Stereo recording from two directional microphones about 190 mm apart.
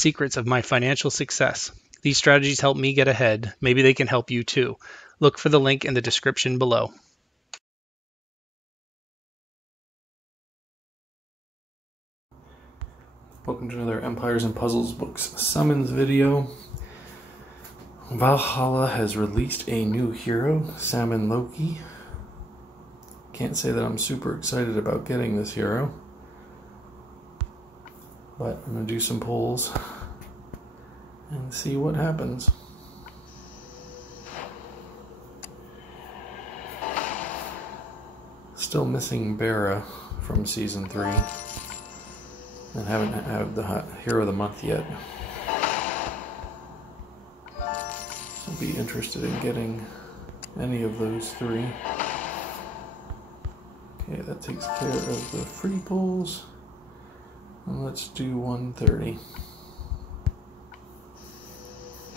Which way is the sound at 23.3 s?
15° left (ahead or behind).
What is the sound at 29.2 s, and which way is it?
Speech, 15° left (ahead or behind).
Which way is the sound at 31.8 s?
10° left (ahead or behind).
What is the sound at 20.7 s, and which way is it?
Speech, 15° left (ahead or behind).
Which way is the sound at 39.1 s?
10° left (ahead or behind).